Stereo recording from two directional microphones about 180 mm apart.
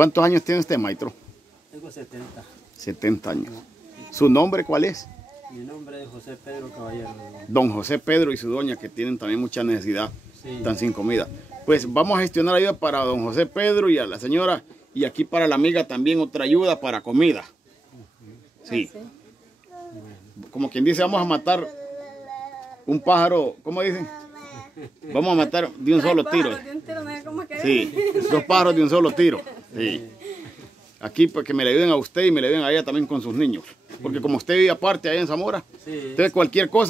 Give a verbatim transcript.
¿Cuántos años tiene usted, maestro? Tengo setenta. setenta años. ¿Su nombre cuál es? Mi nombre es José Pedro Caballero. Don José Pedro y su doña, que tienen también mucha necesidad, sí. Están sin comida. Pues vamos a gestionar ayuda para don José Pedro y a la señora, y aquí para la amiga también otra ayuda para comida. Sí. Como quien dice, vamos a matar un pájaro, ¿cómo dicen? Vamos a matar de un solo tiro. Sí, dos pájaros de un solo tiro. Sí. Aquí para que me le ayuden a usted y me le ayuden a ella también con sus niños. Porque como usted vive aparte allá en Zamora, sí. Entonces cualquier cosa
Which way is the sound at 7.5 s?
10° left (ahead or behind).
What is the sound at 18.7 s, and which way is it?
Speech, centre (ahead or behind).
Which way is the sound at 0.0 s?
15° left (ahead or behind).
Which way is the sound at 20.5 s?
5° left (ahead or behind).